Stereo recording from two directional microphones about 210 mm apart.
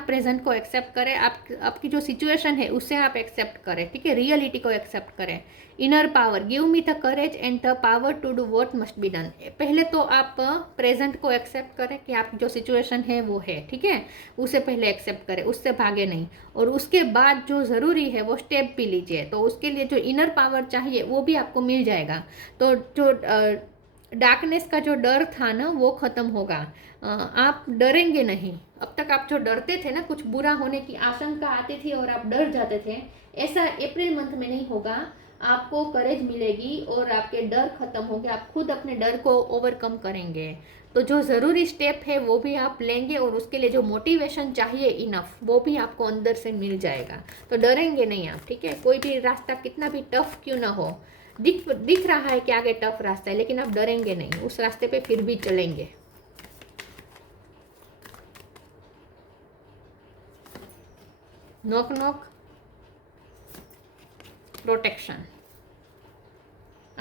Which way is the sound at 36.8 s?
40° right (ahead or behind).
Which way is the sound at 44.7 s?
55° right (ahead or behind).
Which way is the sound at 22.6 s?
50° right (ahead or behind).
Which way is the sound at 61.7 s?
50° right (ahead or behind).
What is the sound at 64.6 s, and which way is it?
A woman's voice, 50° right (ahead or behind).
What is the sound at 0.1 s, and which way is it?
A woman's voice, 45° right (ahead or behind).